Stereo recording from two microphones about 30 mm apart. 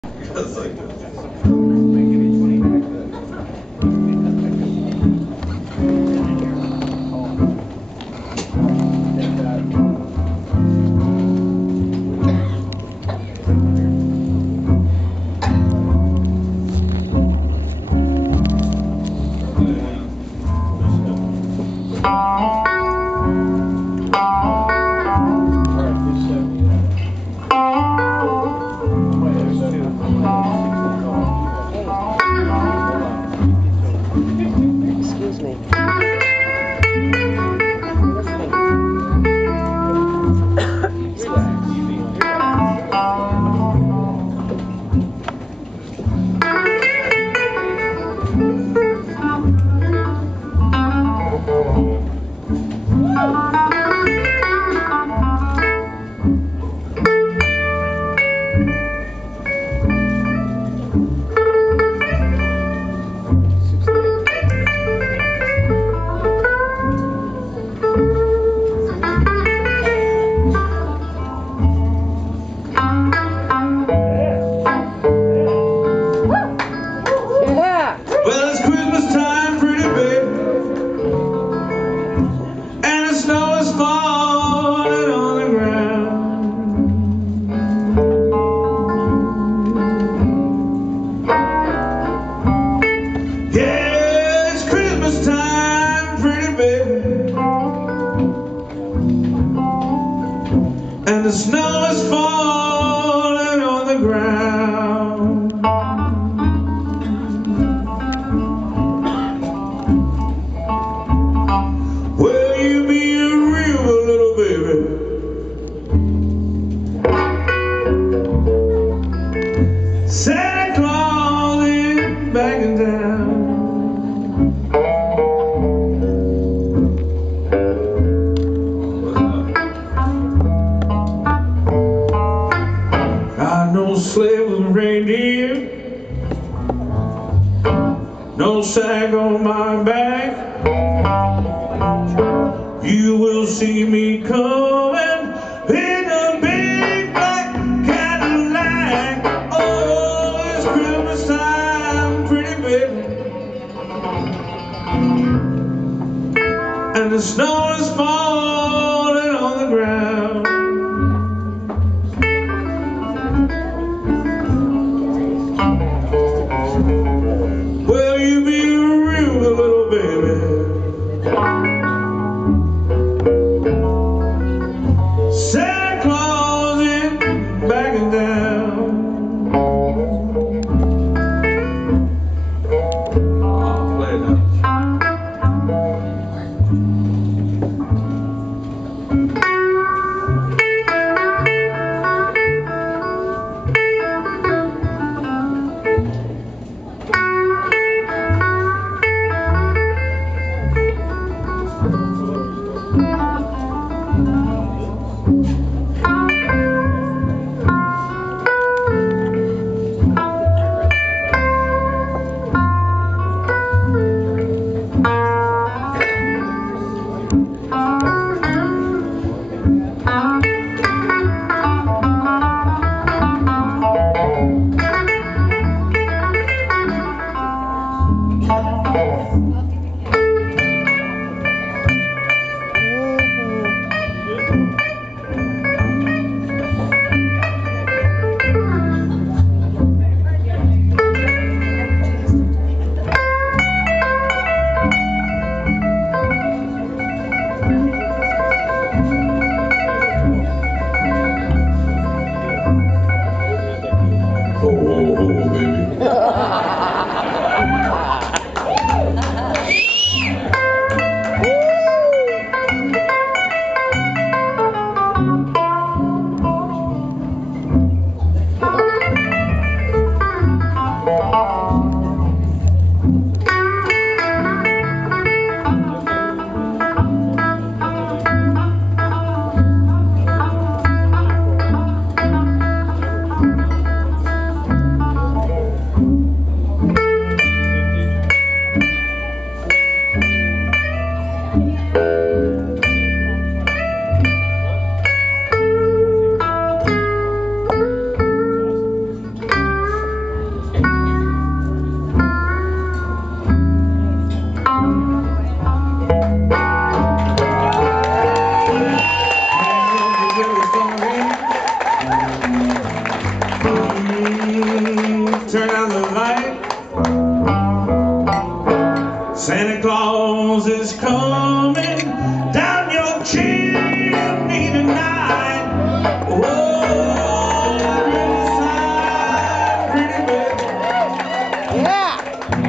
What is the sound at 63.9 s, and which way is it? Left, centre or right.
Music, centre.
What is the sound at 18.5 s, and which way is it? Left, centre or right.
Music, right.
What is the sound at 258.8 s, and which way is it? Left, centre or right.
Music, centre.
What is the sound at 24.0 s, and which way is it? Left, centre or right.
Music, centre.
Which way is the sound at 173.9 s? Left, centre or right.
Centre.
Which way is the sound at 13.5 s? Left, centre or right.
Right.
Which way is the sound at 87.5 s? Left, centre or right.
Centre.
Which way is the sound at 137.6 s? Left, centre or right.
Centre.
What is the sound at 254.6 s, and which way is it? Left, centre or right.
Organ, centre.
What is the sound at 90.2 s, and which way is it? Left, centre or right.
Music, left.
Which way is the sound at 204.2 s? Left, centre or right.
Centre.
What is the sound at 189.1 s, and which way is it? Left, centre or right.
Music, centre.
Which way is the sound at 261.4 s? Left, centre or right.
Centre.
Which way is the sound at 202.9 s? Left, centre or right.
Centre.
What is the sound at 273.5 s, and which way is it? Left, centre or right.
Music, centre.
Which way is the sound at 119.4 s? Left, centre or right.
Centre.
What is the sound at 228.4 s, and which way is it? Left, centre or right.
Music, centre.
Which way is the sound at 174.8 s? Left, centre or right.
Centre.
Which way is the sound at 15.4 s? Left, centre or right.
Centre.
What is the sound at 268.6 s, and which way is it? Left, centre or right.
Music, centre.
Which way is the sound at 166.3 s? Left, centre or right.
Centre.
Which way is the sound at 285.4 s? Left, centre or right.
Centre.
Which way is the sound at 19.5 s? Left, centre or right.
Centre.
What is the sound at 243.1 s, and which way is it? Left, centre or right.
Music, centre.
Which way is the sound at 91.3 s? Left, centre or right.
Centre.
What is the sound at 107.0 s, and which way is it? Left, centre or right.
Music, centre.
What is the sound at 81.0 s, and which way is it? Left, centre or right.
Music, centre.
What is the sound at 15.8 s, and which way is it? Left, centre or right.
Music, centre.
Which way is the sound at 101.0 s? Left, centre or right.
Centre.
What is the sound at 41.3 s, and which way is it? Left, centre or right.
Music, centre.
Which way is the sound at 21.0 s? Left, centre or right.
Centre.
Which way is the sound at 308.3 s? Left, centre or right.
Centre.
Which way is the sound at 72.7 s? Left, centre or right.
Centre.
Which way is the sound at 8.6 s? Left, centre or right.
Centre.